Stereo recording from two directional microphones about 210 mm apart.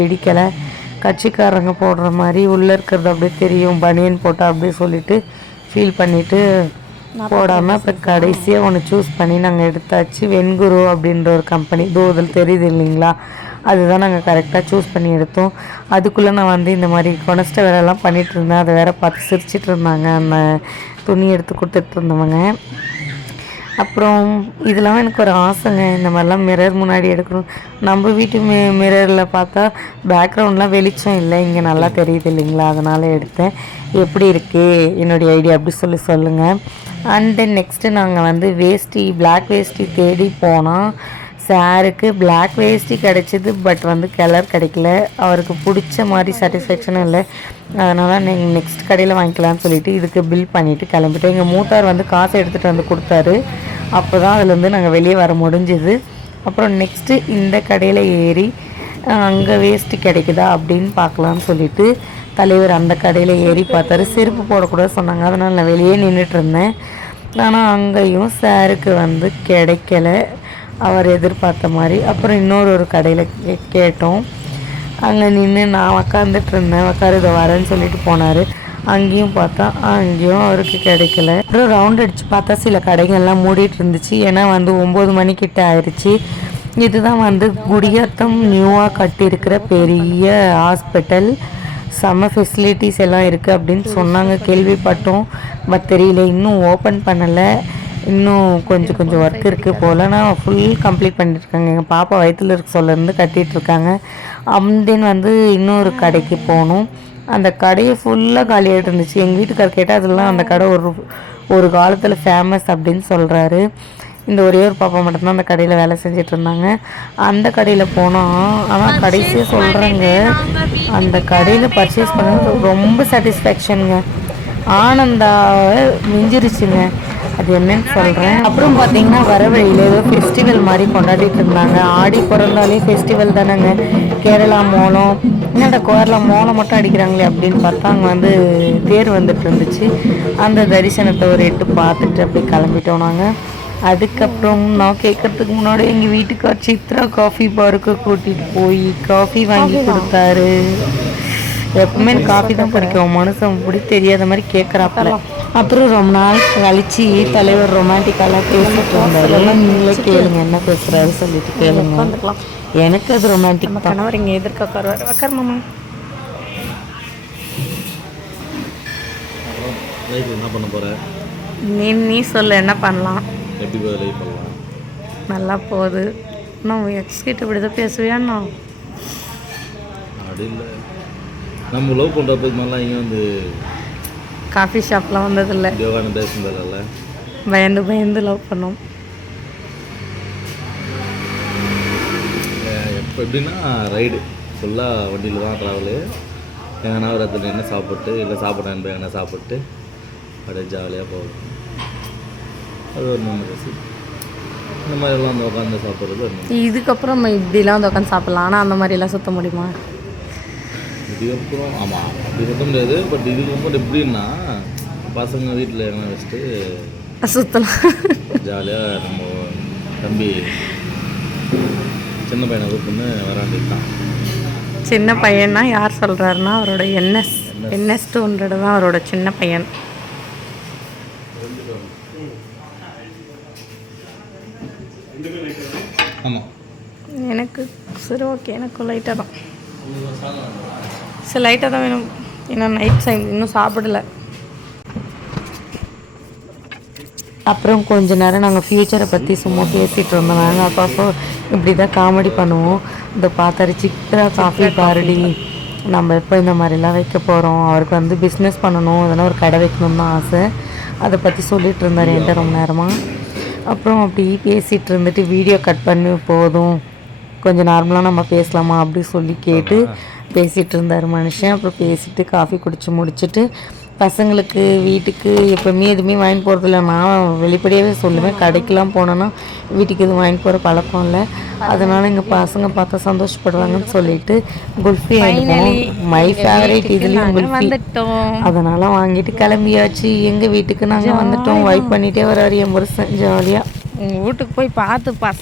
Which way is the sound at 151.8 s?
10° left (ahead or behind).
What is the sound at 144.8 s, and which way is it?
Speech, 15° left (ahead or behind).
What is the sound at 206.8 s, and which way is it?
A woman's voice, 5° right (ahead or behind).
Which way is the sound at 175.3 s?
5° right (ahead or behind).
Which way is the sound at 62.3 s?
20° left (ahead or behind).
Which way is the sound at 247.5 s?
20° left (ahead or behind).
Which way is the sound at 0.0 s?
15° left (ahead or behind).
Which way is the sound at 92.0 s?
20° left (ahead or behind).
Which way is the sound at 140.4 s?
15° left (ahead or behind).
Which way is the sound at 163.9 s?
5° right (ahead or behind).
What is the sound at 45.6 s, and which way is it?
Speech, 10° left (ahead or behind).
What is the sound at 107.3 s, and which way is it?
Speech, 10° left (ahead or behind).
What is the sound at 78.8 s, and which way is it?
A man's voice, 15° left (ahead or behind).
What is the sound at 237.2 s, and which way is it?
A woman's voice, 10° left (ahead or behind).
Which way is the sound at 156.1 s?
30° left (ahead or behind).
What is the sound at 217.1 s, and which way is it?
A woman's voice, 5° right (ahead or behind).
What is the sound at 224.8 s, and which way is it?
Speech, 5° right (ahead or behind).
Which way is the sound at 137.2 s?
10° left (ahead or behind).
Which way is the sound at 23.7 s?
20° left (ahead or behind).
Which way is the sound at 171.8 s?
10° right (ahead or behind).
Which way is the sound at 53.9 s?
15° left (ahead or behind).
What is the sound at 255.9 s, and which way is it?
Speech, 15° left (ahead or behind).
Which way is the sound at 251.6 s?
15° left (ahead or behind).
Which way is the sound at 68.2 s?
15° left (ahead or behind).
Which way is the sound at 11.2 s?
20° left (ahead or behind).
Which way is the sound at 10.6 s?
30° left (ahead or behind).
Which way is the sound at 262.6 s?
15° left (ahead or behind).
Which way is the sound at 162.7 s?
35° left (ahead or behind).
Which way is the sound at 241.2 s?
Centre (ahead or behind).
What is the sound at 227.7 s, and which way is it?
Speech, 10° right (ahead or behind).